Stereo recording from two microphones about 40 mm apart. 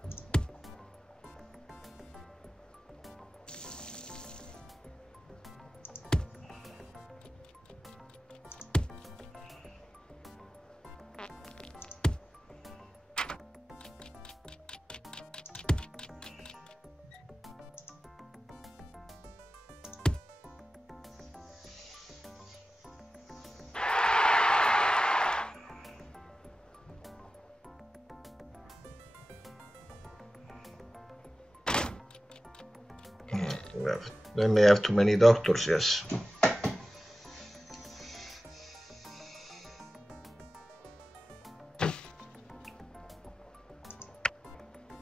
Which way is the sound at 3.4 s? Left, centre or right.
Left.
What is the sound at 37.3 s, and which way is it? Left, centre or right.
Music, centre.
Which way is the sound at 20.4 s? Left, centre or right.
Centre.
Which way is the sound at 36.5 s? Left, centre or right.
Centre.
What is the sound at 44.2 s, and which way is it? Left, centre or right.
Music, left.